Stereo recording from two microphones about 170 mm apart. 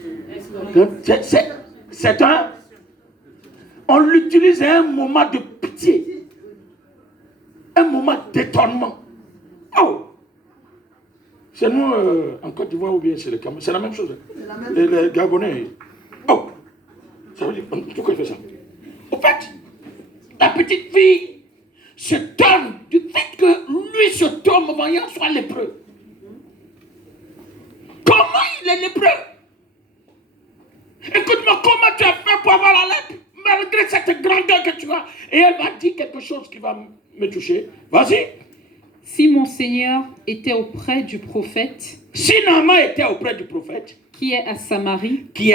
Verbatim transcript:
C'est, c'est, c'est un... On l'utilise à un moment de pitié. Un moment d'étonnement. Oh! C'est nous, euh, en Côte d'Ivoire ou bien c'est le Cameroun. C'est la même chose. La même les, les Gabonais. Oh! Ça veut dire, pourquoi il fait ça? Au fait, la petite fille se donne du fait que lui, ce homme voyant, soit lépreux. Comment il est lépreux? Écoute-moi, comment tu as fait pour avoir la lèpre, malgré cette grandeur que tu as? Et elle va dire quelque chose qui va me toucher. Vas-y. Si mon Seigneur était auprès du prophète, si Naaman était auprès du prophète, qui est à Samarie, qui est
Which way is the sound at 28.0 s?
55° left (ahead or behind).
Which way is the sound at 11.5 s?
55° left (ahead or behind).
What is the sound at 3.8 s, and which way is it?
Speech, 60° left (ahead or behind).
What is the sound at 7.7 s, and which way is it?
Speech, 60° left (ahead or behind).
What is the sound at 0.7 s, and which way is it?
Speech, 60° left (ahead or behind).